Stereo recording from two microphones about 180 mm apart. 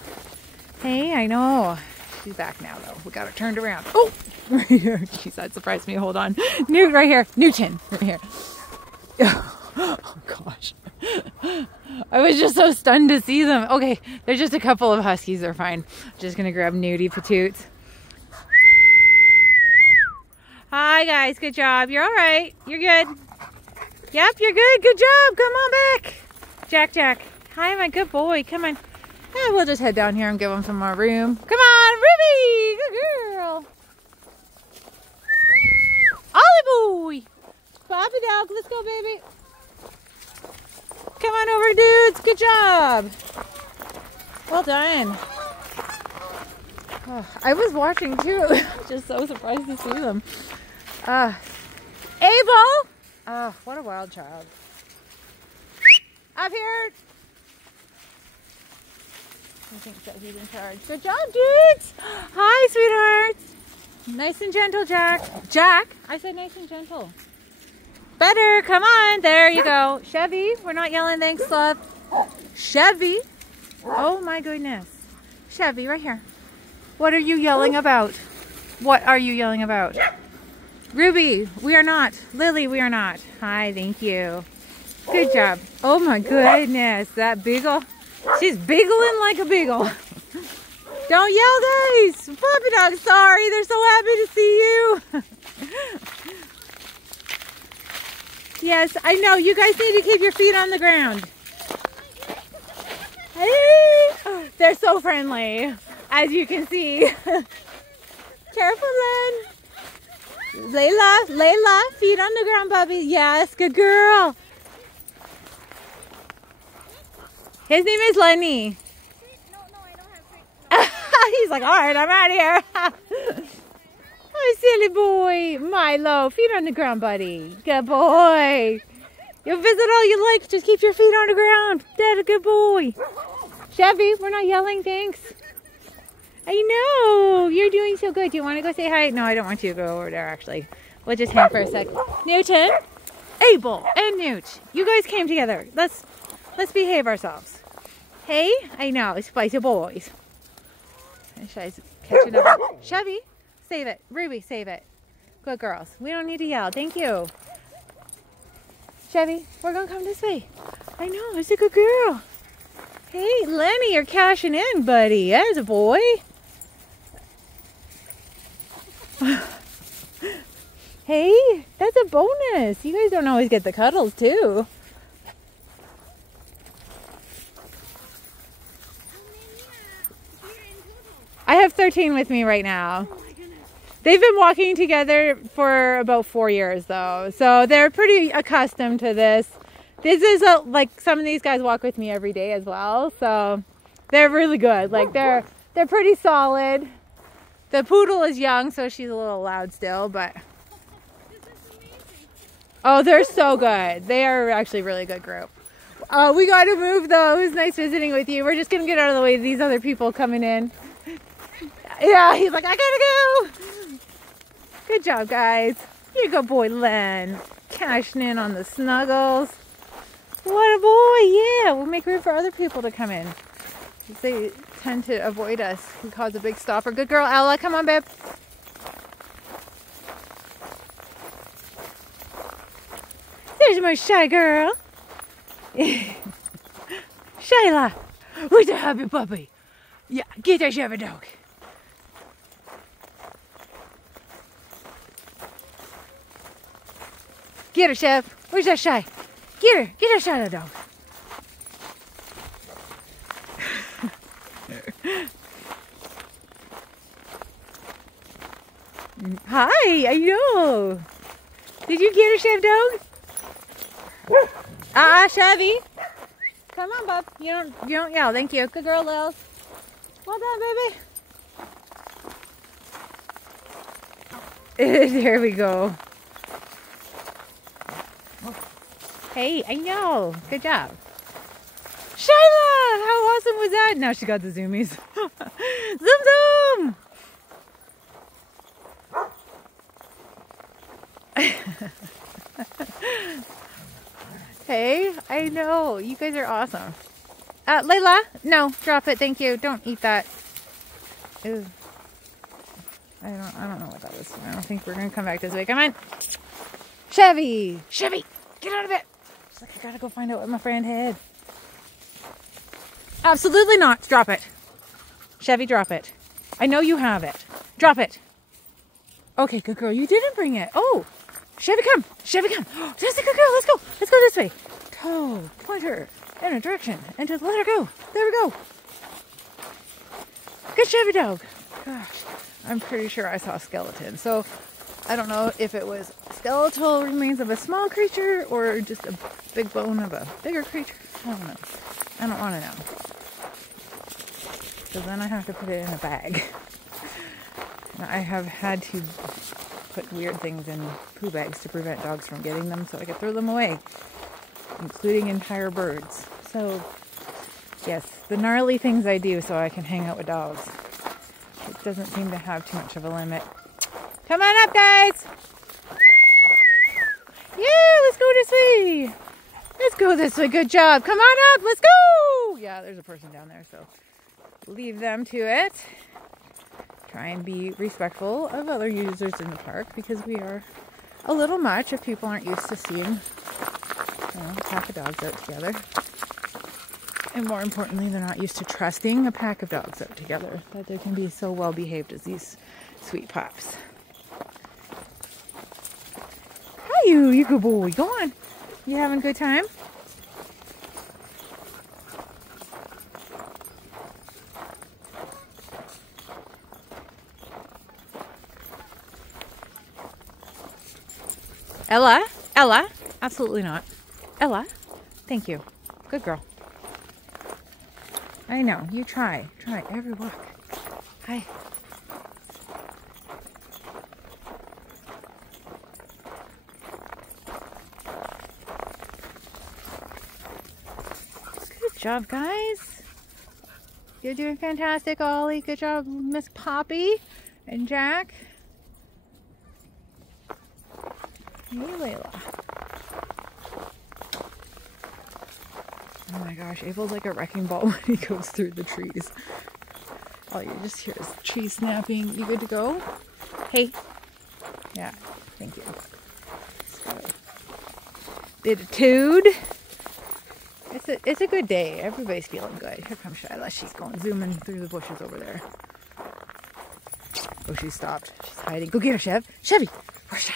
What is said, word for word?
Hey, I know. She's back now, though. We got her turned around. Oh, right here. Jeez, that surprised me. Hold on. Newt, right here. Newton, right here. Oh, gosh. I was just so stunned to see them. Okay, there's just a couple of huskies. They're fine. Just going to grab Nudie Patoots. Hi, guys. Good job. You're all right. You're good. Yep, you're good. Good job. Come on back. Jack, Jack. Hi, my good boy. Come on. Yeah, we'll just head down here and give him some more room. Come on, Ruby! Good girl. Ollie boy! Bobby dog, let's go, baby. Come on over, dudes. Good job. Well done. Oh, I was watching, too. Just so surprised to see them. Uh, Abel! Oh, what a wild child. Up here. I think so. He's in charge. Good job, dudes. Hi, sweethearts. Nice and gentle, Jack. Jack? I said nice and gentle. Better. Come on. There you go. Chevy. We're not yelling. Thanks, love. Chevy. Oh, my goodness. Chevy, right here. What are you yelling about? What are you yelling about? Ruby, we are not. Lily, we are not. Hi, thank you. Good job. Oh, my goodness. That beagle. She's beagling like a beagle. Don't yell, guys. Puppy dog, sorry. They're so happy to see you. Yes, I know. You guys need to keep your feet on the ground. Hey. They're so friendly, as you can see. Careful, Len. Layla, Layla, feet on the ground, Bubby. Yes, good girl. His name is Lenny. No, no, I don't have treats. He's like, all right, I'm out of here. Oh, silly boy. Milo, feet on the ground, buddy. Good boy. You'll visit all you like. Just keep your feet on the ground. That's a good boy. Chevy, we're not yelling, thanks. I know. You're doing so good. Do you want to go say hi? No, I don't want you to go over there, actually. We'll just hang for a second. Newton, Abel, and Newt. You guys came together. Let's, let's behave ourselves. Hey, I know, spicy boys. She's catching up. Chevy, save it. Ruby, save it. Good girls. We don't need to yell. Thank you. Chevy, we're going to come this way. I know, it's a good girl. Hey, Lenny, you're cashing in, buddy. There's a boy. Hey, that's a bonus. You guys don't always get the cuddles, too. I have thirteen with me right now. Oh my goodness. They've been walking together for about four years though. So they're pretty accustomed to this. This is a, like some of these guys walk with me every day as well. So they're really good. Like they're, they're pretty solid. The poodle is young, so she's a little loud still, but. This is amazing. Oh, they're so good. They are actually a really good group. Uh, we got to move though. It was nice visiting with you. We're just going to get out of the way of these other people coming in. Yeah, he's like, I gotta go. Good job, guys. You good boy, Len. Cashing in on the snuggles. What a boy. Yeah, we'll make room for other people to come in. They tend to avoid us. We cause a big stopper. Good girl, Ella. Come on, babe. There's my shy girl. Shayla. Where's the happy puppy? Yeah, get that Chevy dog. Get her, Chef. Where's that shy? Get her. Get her shadow dog. Hi, I know. Did you get her, Chef dog? Ah, uh, Chevy. Come on, bub. You don't, you don't yell. Thank you. Good girl, Lil. Well done, baby. There we go. Hey, I know. Good job. Shyla! How awesome was that? Now she got the zoomies. Zoom zoom! Hey, I know. You guys are awesome. Uh, Layla? No, drop it. Thank you. Don't eat that. Ew. I don't, I don't know what that was. I don't think we're going to come back this way. Come on. Chevy! Chevy! Get out of it! She's like, I gotta go find out what my friend had. Absolutely not. Drop it. Chevy, drop it. I know you have it. Drop it. Okay, good girl. You didn't bring it. Oh, Chevy, come. Chevy, come. Oh, that's a good girl. Let's go. Let's go this way. Toe, point her in a direction and just let her go. There we go. Good Chevy dog. Gosh, I'm pretty sure I saw a skeleton. So I don't know if it was skeletal remains of a small creature or just a big bone of a bigger creature. I don't know. I don't want to know. Because then I have to put it in a bag. I have had to put weird things in poo bags to prevent dogs from getting them so I could throw them away, including entire birds. So, yes, the gnarly things I do so I can hang out with dogs. It doesn't seem to have too much of a limit. Come on up, guys! Yeah, let's go this way! Let's go this way. Good job. Come on up. Let's go! Yeah, there's a person down there, so leave them to it. Try and be respectful of other users in the park because we are a little much if people aren't used to seeing, you know, a pack of dogs out together. And more importantly, they're not used to trusting a pack of dogs out together, that they can be so well behaved as these sweet pups. Hi, you, you good boy. Go on. You having a good time? Ella? Ella? Absolutely not. Ella? Thank you. Good girl. I know. You try. Try every walk. Hi. Good job, guys. You're doing fantastic, Ollie. Good job, Miss Poppy and Jack. Hey, Layla. Oh my gosh, Abel's like a wrecking ball when he goes through the trees. All you just hear is tree snapping. You good to go? Hey. Yeah, thank you. Bit of toad. It's a, it's a good day. Everybody's feeling good. Here comes Shyla. She's going zooming through the bushes over there. Oh, she stopped. She's hiding. Go get her, Chev. Chevy. Where's Shyla?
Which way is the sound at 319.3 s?
15° left (ahead or behind).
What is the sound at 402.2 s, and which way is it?
Clip-clop, 10° right (ahead or behind).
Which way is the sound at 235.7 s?
10° left (ahead or behind).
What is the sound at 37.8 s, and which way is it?
Speech, 20° right (ahead or behind).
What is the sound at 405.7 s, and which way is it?
Clip-clop, centre (ahead or behind).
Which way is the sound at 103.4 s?
15° left (ahead or behind).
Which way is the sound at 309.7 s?
20° left (ahead or behind).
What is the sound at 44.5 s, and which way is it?
Speech, 20° left (ahead or behind).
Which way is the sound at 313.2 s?
20° left (ahead or behind).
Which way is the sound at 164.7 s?
5° left (ahead or behind).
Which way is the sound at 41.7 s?
20° left (ahead or behind).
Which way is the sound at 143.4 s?
10° left (ahead or behind).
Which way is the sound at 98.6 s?
10° left (ahead or behind).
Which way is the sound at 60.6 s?
20° left (ahead or behind).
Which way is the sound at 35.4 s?
10° right (ahead or behind).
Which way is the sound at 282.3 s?
5° left (ahead or behind).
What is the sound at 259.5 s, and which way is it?
Speech, 10° left (ahead or behind).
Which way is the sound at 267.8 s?
15° left (ahead or behind).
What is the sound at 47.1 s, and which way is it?
Speech, 20° left (ahead or behind).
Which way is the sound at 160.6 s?
Centre (ahead or behind).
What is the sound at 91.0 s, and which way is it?
Speech, 15° left (ahead or behind).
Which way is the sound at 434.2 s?
10° left (ahead or behind).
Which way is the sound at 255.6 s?
5° right (ahead or behind).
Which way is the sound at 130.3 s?
20° left (ahead or behind).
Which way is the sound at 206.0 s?
20° left (ahead or behind).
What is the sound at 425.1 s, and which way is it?
Horse, centre (ahead or behind).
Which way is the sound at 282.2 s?
5° left (ahead or behind).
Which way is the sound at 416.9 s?
10° right (ahead or behind).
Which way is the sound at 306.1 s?
10° right (ahead or behind).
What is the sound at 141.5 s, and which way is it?
Speech, 30° left (ahead or behind).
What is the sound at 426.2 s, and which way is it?
Clip-clop, centre (ahead or behind).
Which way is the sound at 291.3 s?
10° left (ahead or behind).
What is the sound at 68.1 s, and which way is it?
Speech, 15° left (ahead or behind).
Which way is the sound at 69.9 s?
10° right (ahead or behind).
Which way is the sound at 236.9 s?
5° left (ahead or behind).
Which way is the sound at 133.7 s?
5° right (ahead or behind).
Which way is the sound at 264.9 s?
10° left (ahead or behind).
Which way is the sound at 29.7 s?
15° left (ahead or behind).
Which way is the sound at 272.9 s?
Centre (ahead or behind).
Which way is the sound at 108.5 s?
15° left (ahead or behind).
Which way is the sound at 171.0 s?
Centre (ahead or behind).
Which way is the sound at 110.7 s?
15° left (ahead or behind).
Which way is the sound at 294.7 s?
5° left (ahead or behind).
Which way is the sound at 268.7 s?
25° left (ahead or behind).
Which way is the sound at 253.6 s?
5° left (ahead or behind).